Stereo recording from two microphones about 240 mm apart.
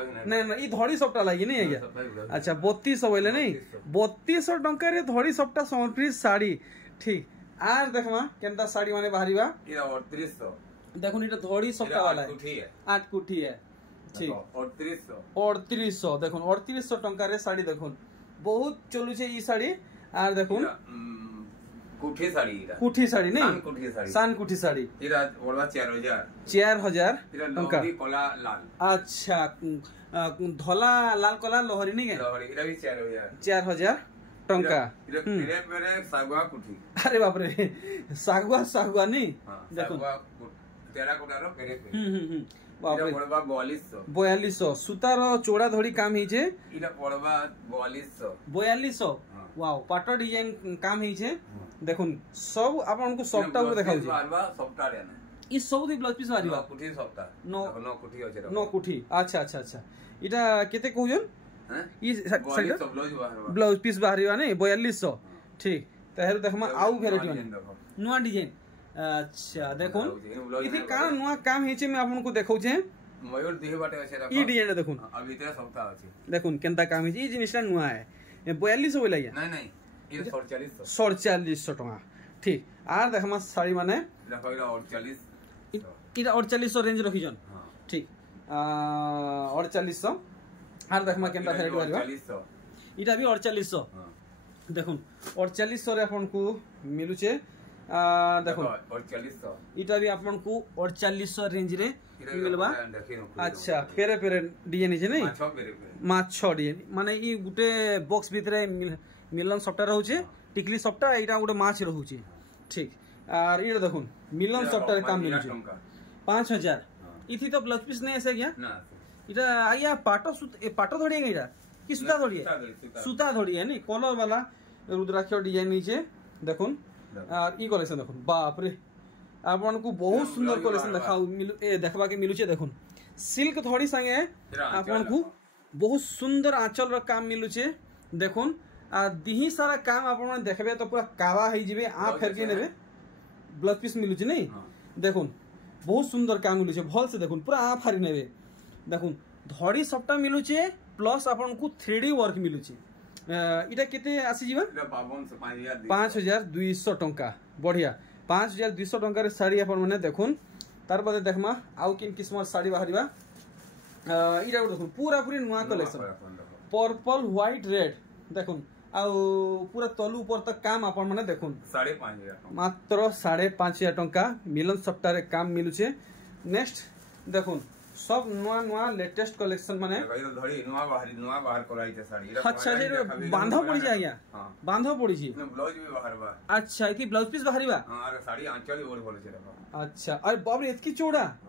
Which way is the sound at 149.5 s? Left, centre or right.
Centre.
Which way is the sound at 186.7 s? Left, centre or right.
Centre.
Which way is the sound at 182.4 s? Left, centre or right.
Centre.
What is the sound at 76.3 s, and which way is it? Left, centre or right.
A man's voice, centre.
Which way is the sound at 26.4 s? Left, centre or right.
Centre.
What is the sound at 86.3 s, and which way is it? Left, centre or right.
A man's voice, centre.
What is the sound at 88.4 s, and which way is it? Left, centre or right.
A man's voice, centre.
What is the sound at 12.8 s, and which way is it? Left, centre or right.
Speech, centre.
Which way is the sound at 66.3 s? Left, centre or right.
Centre.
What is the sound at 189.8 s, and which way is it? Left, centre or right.
Speech, centre.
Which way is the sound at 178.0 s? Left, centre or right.
Centre.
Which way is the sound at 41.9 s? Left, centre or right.
Centre.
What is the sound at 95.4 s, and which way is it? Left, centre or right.
A man's voice, centre.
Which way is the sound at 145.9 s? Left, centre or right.
Centre.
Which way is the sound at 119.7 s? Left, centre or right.
Centre.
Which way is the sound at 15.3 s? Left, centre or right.
Centre.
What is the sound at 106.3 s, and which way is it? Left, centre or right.
Speech, centre.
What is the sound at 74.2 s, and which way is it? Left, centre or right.
A man's voice, centre.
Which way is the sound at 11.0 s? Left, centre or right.
Centre.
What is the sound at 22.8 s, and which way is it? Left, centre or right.
Speech, centre.